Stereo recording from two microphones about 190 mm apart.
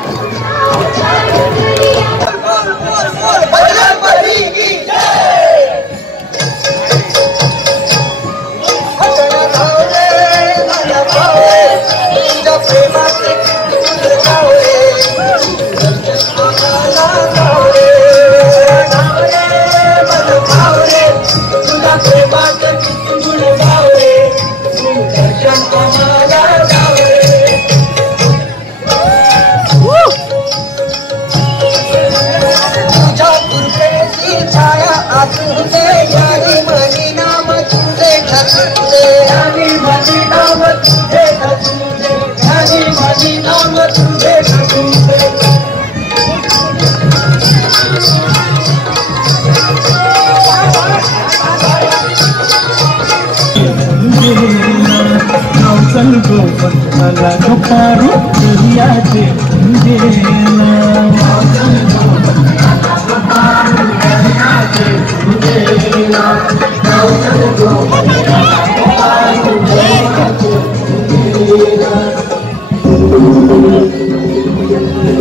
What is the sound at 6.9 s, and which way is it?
Music, 20° right (ahead or behind).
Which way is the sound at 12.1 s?
30° right (ahead or behind).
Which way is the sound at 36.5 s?
15° right (ahead or behind).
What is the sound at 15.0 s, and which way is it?
Music, 25° left (ahead or behind).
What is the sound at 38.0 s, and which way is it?
Music, 20° right (ahead or behind).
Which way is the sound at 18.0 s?
5° right (ahead or behind).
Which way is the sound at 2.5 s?
15° right (ahead or behind).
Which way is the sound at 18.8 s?
15° right (ahead or behind).